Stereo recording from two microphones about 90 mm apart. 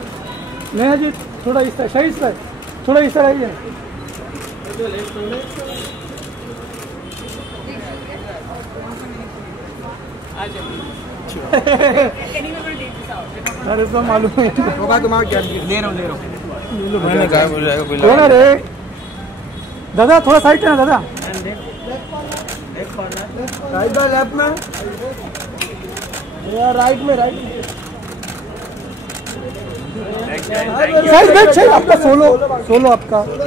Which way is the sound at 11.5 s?
65° right (ahead or behind).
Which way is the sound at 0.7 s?
65° right (ahead or behind).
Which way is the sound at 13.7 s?
60° right (ahead or behind).